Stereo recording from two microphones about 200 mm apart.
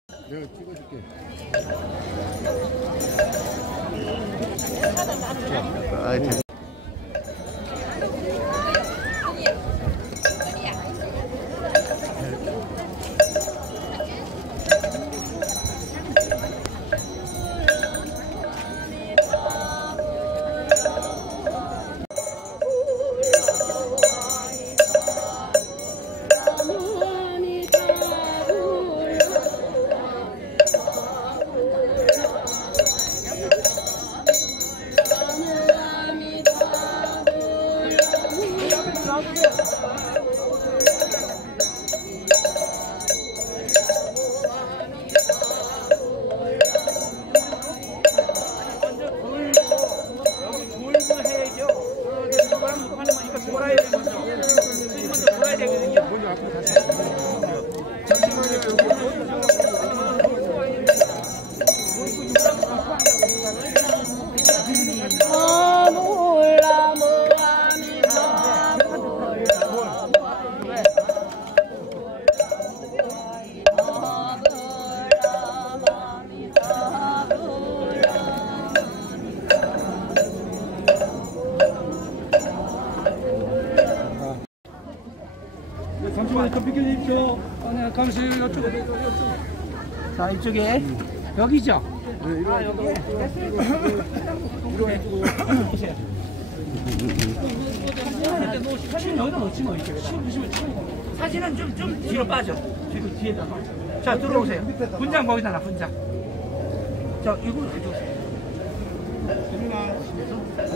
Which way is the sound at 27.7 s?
40° left (ahead or behind).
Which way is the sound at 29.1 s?
50° left (ahead or behind).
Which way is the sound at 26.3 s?
15° left (ahead or behind).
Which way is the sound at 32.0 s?
50° left (ahead or behind).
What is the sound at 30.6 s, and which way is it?
Music, 45° left (ahead or behind).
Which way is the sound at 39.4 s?
45° left (ahead or behind).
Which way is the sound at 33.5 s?
50° left (ahead or behind).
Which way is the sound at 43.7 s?
50° left (ahead or behind).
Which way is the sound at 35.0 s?
50° left (ahead or behind).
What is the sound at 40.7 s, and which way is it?
Music, 50° left (ahead or behind).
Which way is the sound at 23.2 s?
Centre (ahead or behind).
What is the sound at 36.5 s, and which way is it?
Music, 50° left (ahead or behind).